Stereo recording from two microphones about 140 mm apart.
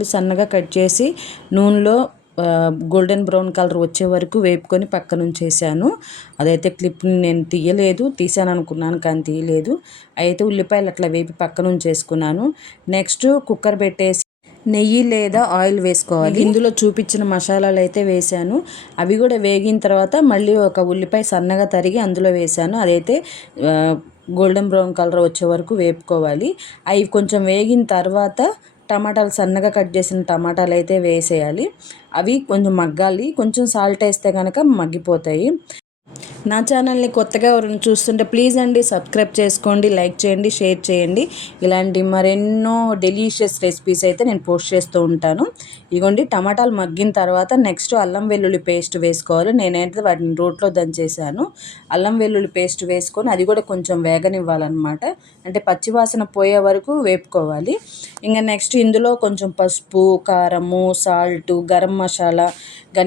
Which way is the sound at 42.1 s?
35° left (ahead or behind).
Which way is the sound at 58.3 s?
50° left (ahead or behind).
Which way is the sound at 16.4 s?
60° left (ahead or behind).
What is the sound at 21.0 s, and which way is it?
A woman's voice, 55° left (ahead or behind).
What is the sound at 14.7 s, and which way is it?
A woman's voice, 30° left (ahead or behind).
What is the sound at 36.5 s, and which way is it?
Speech, 60° left (ahead or behind).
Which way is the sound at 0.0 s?
45° left (ahead or behind).